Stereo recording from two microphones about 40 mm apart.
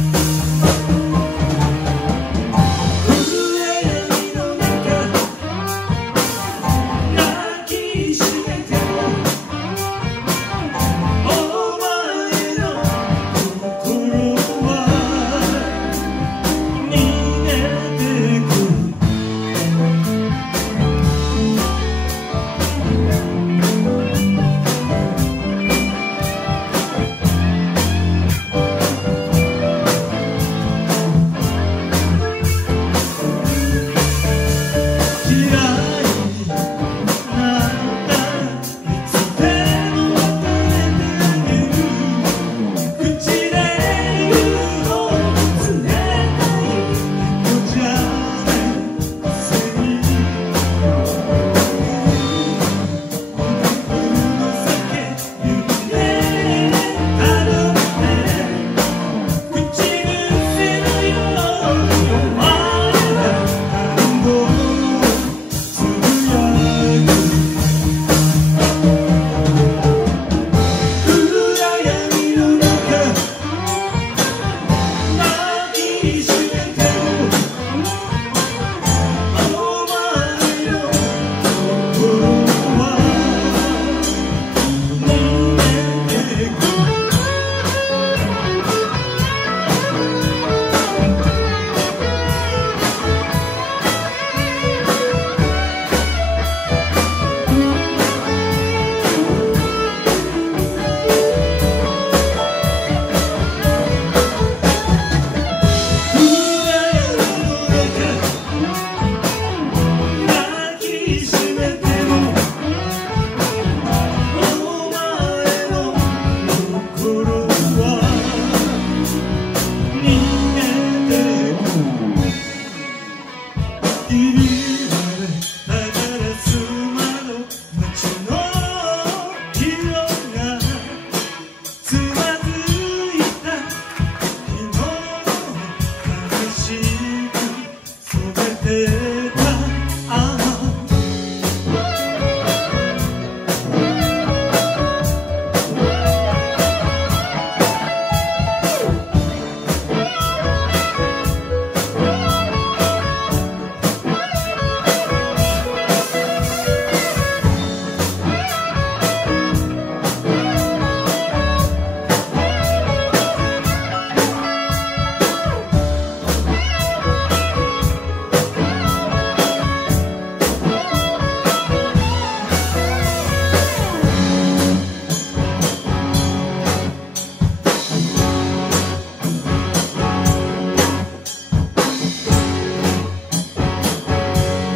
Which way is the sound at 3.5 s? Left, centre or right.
Left.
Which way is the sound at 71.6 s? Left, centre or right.
Left.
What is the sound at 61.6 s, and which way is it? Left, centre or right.
Music, left.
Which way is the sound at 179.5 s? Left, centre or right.
Left.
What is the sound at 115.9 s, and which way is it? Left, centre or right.
Music, left.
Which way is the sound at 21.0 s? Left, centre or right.
Left.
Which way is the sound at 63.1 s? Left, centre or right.
Left.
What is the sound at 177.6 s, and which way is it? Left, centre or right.
Music, left.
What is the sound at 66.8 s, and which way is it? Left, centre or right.
Music, left.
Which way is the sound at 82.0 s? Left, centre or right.
Left.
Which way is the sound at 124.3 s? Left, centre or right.
Left.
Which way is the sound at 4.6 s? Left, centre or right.
Left.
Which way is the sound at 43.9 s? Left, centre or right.
Left.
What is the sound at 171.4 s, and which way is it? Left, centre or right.
Music, centre.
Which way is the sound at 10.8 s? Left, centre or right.
Left.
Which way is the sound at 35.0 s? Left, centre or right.
Left.